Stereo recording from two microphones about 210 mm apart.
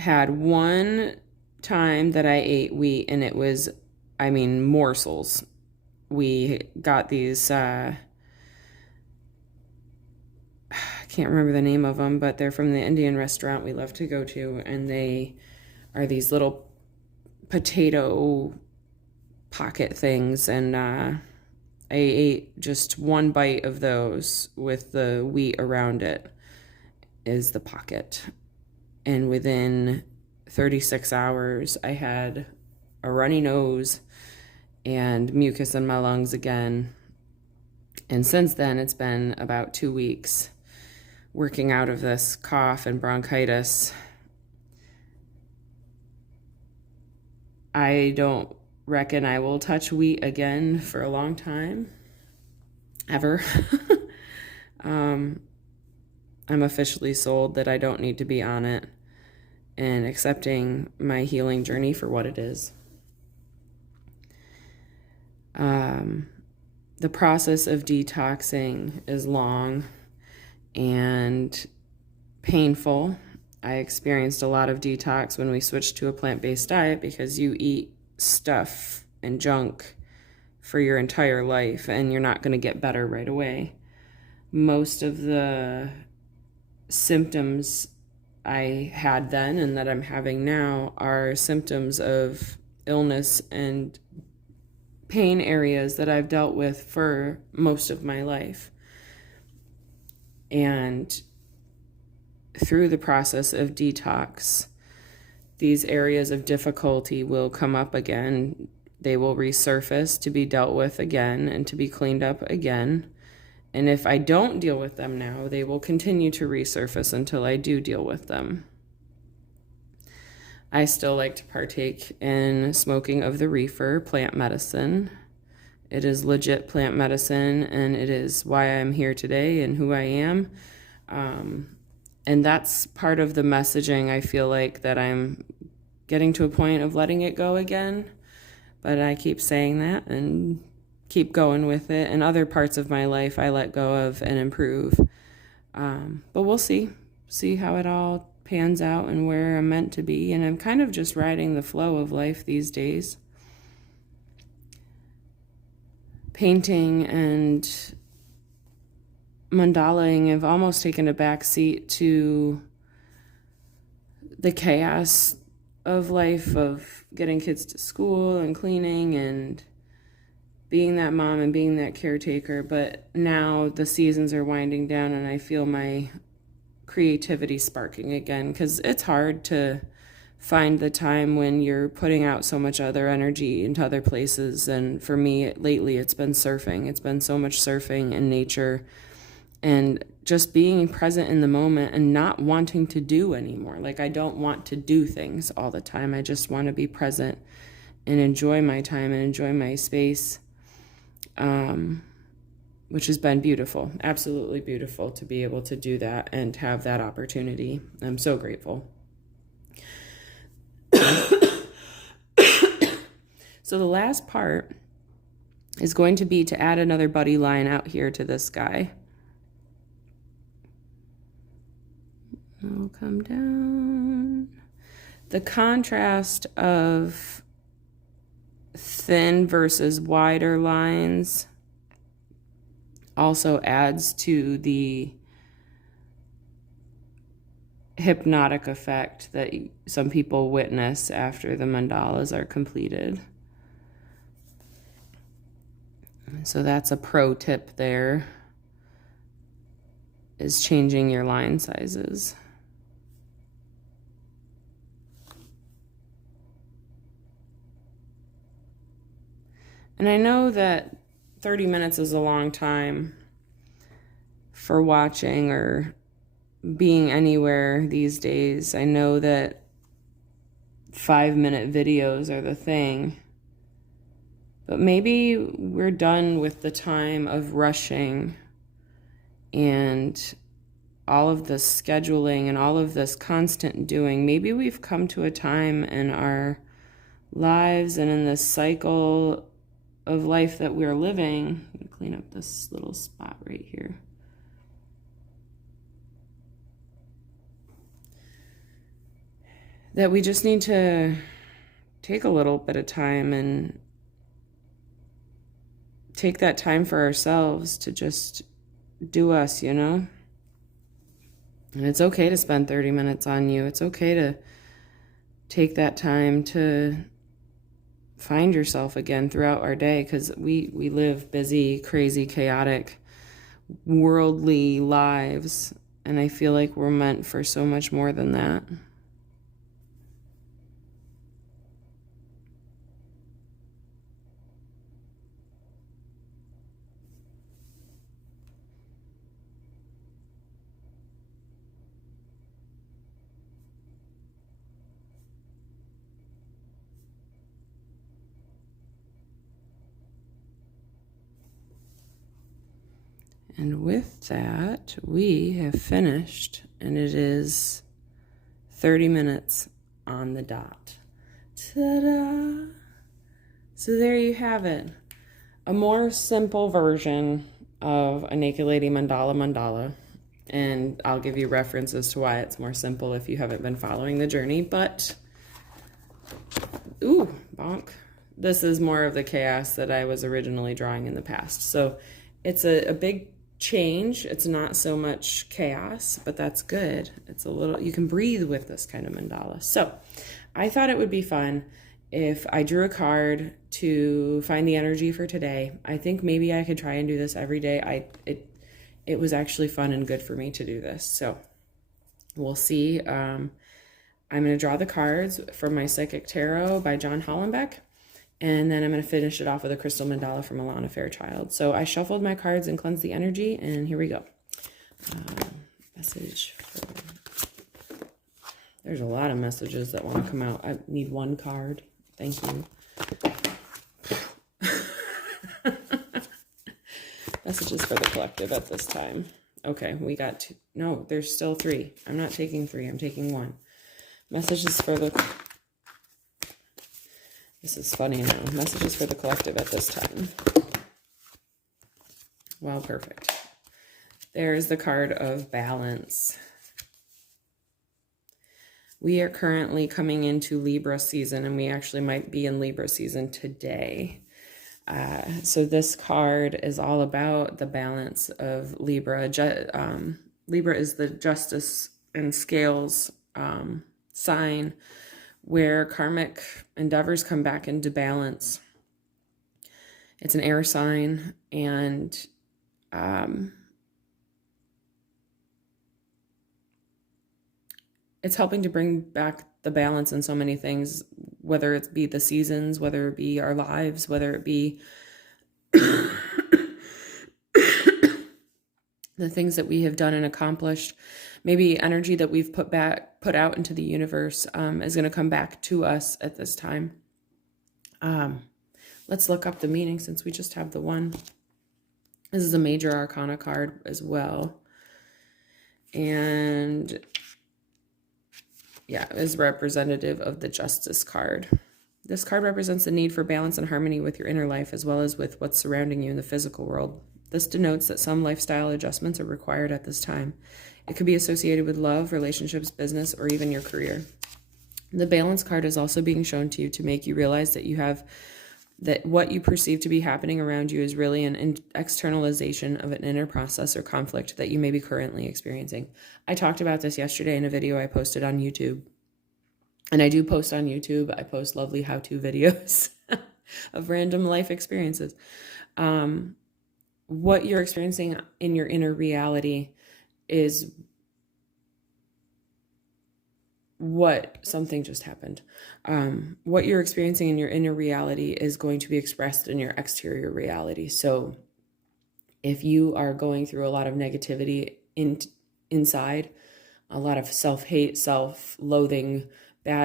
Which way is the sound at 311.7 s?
40° right (ahead or behind).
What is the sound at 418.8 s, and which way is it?
Speech, 45° right (ahead or behind).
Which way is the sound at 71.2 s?
50° right (ahead or behind).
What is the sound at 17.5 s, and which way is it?
Speech, 50° right (ahead or behind).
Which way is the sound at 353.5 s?
50° right (ahead or behind).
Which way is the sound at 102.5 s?
50° right (ahead or behind).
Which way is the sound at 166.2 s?
50° right (ahead or behind).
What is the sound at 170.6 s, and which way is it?
Speech, 50° right (ahead or behind).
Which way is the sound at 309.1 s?
50° right (ahead or behind).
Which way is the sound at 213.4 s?
40° right (ahead or behind).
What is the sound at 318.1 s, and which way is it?
Speech, 45° right (ahead or behind).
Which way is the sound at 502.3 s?
45° right (ahead or behind).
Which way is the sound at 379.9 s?
45° right (ahead or behind).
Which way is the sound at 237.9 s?
45° right (ahead or behind).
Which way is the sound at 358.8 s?
50° right (ahead or behind).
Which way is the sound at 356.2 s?
45° right (ahead or behind).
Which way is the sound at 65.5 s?
50° right (ahead or behind).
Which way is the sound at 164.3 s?
50° right (ahead or behind).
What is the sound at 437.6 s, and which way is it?
Speech, 35° right (ahead or behind).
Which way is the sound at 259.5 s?
45° right (ahead or behind).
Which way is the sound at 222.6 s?
50° right (ahead or behind).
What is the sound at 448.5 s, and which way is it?
Speech, 50° right (ahead or behind).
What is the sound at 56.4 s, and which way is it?
Speech, 50° right (ahead or behind).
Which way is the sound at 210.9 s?
35° right (ahead or behind).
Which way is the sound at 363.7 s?
45° right (ahead or behind).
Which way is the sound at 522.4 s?
45° right (ahead or behind).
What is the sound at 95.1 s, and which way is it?
Speech, 50° right (ahead or behind).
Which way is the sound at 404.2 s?
45° right (ahead or behind).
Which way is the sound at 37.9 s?
50° right (ahead or behind).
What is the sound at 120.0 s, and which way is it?
Speech, 50° right (ahead or behind).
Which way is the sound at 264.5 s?
50° right (ahead or behind).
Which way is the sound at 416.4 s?
25° right (ahead or behind).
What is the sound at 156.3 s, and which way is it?
Speech, 50° right (ahead or behind).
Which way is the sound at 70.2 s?
50° right (ahead or behind).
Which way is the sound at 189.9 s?
55° right (ahead or behind).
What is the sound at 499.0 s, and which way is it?
Speech, 45° right (ahead or behind).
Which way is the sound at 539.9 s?
45° right (ahead or behind).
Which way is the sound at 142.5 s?
55° right (ahead or behind).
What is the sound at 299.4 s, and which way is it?
Speech, 45° right (ahead or behind).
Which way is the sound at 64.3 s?
50° right (ahead or behind).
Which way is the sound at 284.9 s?
45° right (ahead or behind).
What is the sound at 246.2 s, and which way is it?
Speech, 50° right (ahead or behind).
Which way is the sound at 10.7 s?
50° right (ahead or behind).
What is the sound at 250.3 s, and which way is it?
Speech, 45° right (ahead or behind).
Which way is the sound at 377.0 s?
45° right (ahead or behind).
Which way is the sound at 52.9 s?
45° right (ahead or behind).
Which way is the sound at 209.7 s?
40° right (ahead or behind).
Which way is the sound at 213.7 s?
45° right (ahead or behind).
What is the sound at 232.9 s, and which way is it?
Speech, 50° right (ahead or behind).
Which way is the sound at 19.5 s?
50° right (ahead or behind).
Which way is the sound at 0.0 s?
50° right (ahead or behind).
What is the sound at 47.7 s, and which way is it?
Speech, 45° right (ahead or behind).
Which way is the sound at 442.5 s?
45° right (ahead or behind).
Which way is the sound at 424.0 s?
50° right (ahead or behind).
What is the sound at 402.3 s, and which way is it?
Speech, 45° right (ahead or behind).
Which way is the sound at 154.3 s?
50° right (ahead or behind).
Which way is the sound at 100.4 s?
45° right (ahead or behind).